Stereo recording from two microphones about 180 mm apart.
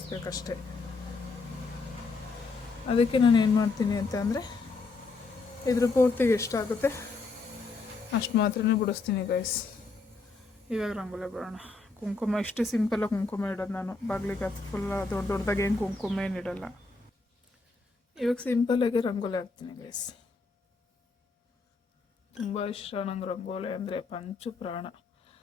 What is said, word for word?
ಬೇಕಷ್ಟೇ. ಅದಕ್ಕೆ ನಾನು ಏನು ಮಾಡ್ತೀನಿ ಅಂತ ಅಂದರೆ ಇದ್ರ ಪೂರ್ತಿಗೆ ಎಷ್ಟಾಗುತ್ತೆ ಅಷ್ಟು ಮಾತ್ರನೇ ಬಿಡಿಸ್ತೀನಿ ಗೈಸ್. ಇವಾಗ ರಂಗೋಲಿ ಬಿಡೋಣ. ಕುಂಕುಮ ಇಷ್ಟು ಸಿಂಪಲಾಗಿ ಕುಂಕುಮ ಇಡೋದು ನಾನು, ಬಾಗಿಲಿಗೆ ಅದು ಫುಲ್ ದೊಡ್ಡ ದೊಡ್ಡದಾಗಿ ಏನು ಕುಂಕುಮ ಏನು ಇಡಲ್ಲ. ಇವಾಗ ಸಿಂಪಲಾಗಿ ರಂಗೋಲಿ ಹಾಕ್ತೀನಿ ಗೈಸ್. ತುಂಬ ಇಷ್ಟ ನಂಗೆ ರಂಗೋಲಿ ಅಂದರೆ ಪಂಚು ಪ್ರಾಣ.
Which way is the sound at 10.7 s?
5° right (ahead or behind).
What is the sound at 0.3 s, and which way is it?
A woman's voice, 20° left (ahead or behind).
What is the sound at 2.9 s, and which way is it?
A woman's voice, 30° left (ahead or behind).